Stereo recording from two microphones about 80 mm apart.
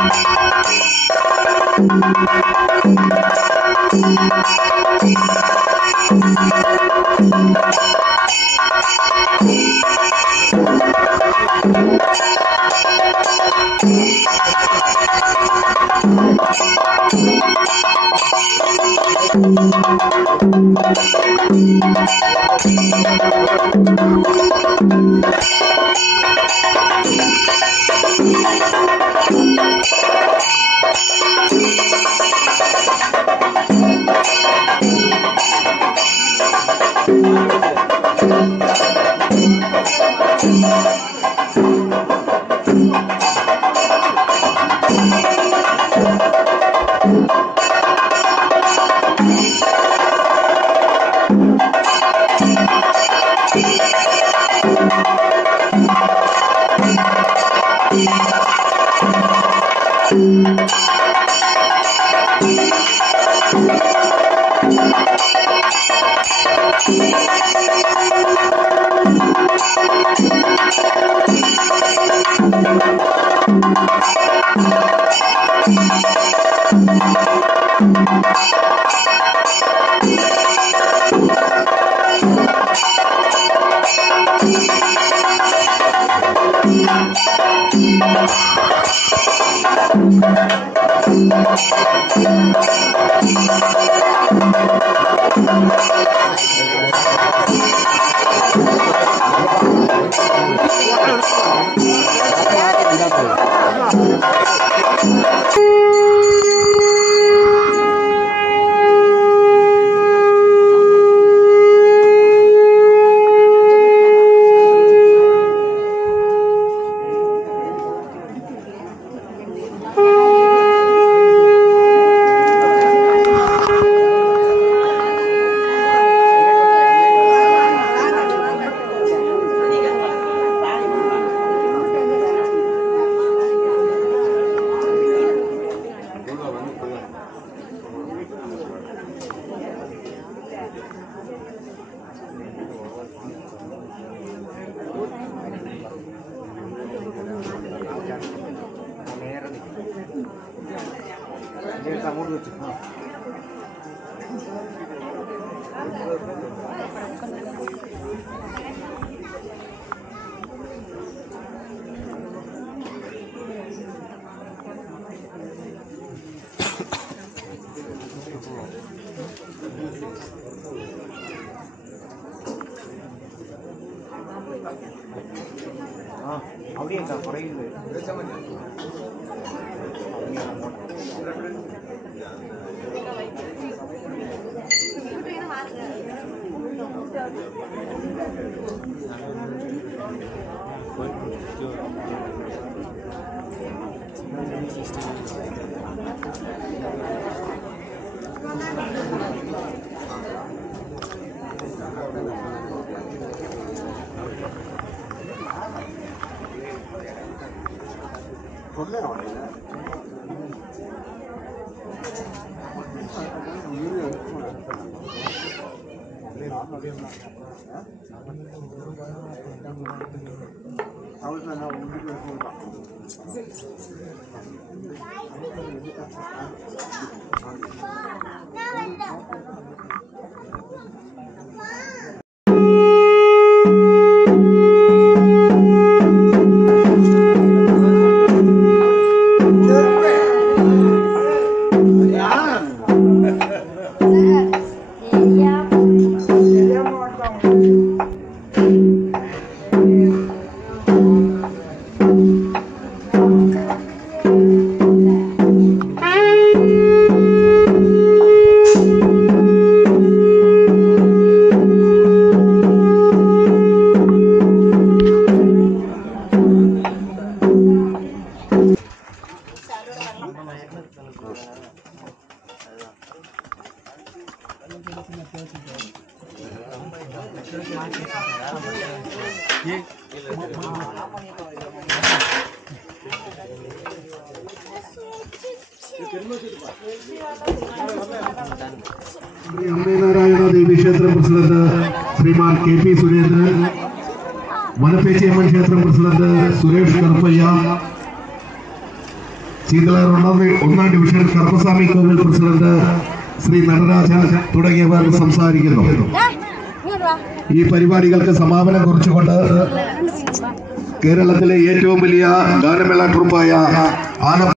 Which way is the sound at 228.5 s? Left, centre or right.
Centre.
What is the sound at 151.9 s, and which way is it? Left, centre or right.
Music, left.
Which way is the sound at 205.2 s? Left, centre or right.
Centre.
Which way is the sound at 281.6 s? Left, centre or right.
Centre.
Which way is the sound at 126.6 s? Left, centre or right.
Centre.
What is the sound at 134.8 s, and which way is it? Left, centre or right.
Music, centre.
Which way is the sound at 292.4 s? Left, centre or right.
Centre.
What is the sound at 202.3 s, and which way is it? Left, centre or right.
Chatter, centre.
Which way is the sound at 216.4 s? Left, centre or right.
Left.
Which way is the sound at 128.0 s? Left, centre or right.
Centre.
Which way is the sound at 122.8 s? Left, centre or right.
Centre.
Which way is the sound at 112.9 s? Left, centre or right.
Centre.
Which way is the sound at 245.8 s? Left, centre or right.
Centre.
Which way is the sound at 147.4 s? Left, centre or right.
Centre.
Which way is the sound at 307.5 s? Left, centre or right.
Centre.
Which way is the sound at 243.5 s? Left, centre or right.
Left.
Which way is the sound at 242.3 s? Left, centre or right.
Centre.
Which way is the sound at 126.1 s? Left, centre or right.
Left.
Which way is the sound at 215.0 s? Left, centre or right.
Centre.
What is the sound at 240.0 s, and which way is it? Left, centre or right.
Music, left.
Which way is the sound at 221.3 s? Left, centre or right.
Left.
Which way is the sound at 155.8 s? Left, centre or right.
Centre.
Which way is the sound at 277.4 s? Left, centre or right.
Centre.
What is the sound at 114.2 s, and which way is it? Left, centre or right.
Shofar, left.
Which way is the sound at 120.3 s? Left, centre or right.
Centre.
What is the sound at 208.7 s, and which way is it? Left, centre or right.
Speech, left.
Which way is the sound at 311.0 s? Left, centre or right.
Centre.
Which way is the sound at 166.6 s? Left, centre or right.
Left.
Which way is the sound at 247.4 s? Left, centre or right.
Centre.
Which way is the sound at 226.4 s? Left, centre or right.
Centre.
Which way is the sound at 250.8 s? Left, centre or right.
Centre.